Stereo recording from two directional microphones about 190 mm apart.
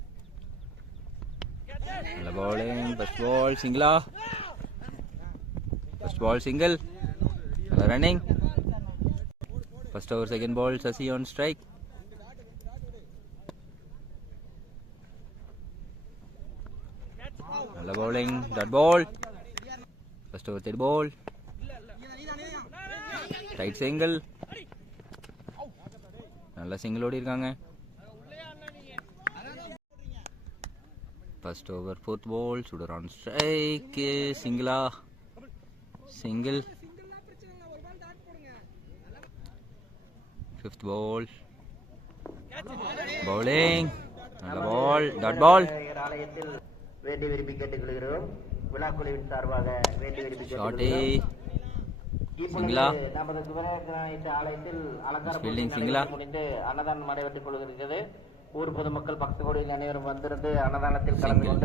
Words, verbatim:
നല്ല bowling. First ball സിംഗിളാ. First ball single. നല്ല running. First over second ball Sasi on strike. നല്ല bowling. Dot ball. First over third ball. Right single. நல்ல single ஓடி இருக்காங்க. First over fourth பால். சுடர் on strike. சிங்கிளா? Single. Fifth பால். Bowling. நல்ல பால். Dot ball. வேண்டி விரும்பி கேட்டுக்கொள்கிறோம். விழாக்குழுவின் சார்பாக வேண்டி விரும்பி கேட்டுக்கொள்கிறோம். சிங்கிளா? நமது சிவராஜ ஆலயத்தில் அலங்கார முடிந்து அன்னதானம் நடைபெற்றுக் கொள்கிறது. ஊர் பொதுமக்கள் பக்த கோடியில் அனைவரும் வந்திருந்து அன்னதானத்தில் கலந்து கொண்டு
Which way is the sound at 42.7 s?
55° right (ahead or behind).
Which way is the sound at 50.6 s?
5° right (ahead or behind).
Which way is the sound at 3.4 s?
30° right (ahead or behind).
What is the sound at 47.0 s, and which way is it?
A man's voice, 15° left (ahead or behind).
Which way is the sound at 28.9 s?
55° left (ahead or behind).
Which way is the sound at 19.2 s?
60° right (ahead or behind).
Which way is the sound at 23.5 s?
10° right (ahead or behind).